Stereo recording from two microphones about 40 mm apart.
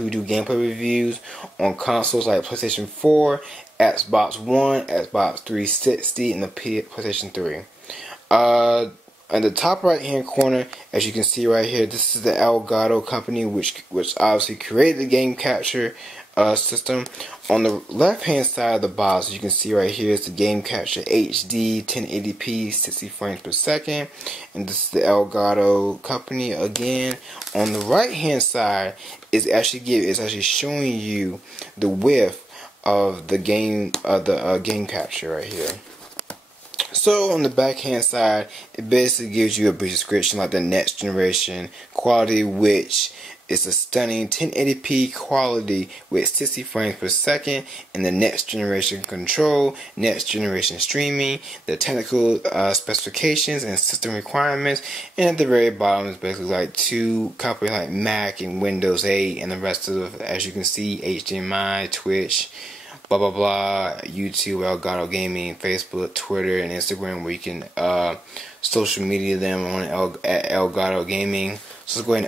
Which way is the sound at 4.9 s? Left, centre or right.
Centre.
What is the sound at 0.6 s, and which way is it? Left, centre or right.
Speech, centre.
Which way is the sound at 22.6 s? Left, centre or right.
Centre.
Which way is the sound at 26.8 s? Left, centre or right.
Centre.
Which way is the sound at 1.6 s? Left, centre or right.
Centre.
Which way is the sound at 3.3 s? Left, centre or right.
Centre.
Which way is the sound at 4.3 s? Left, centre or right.
Centre.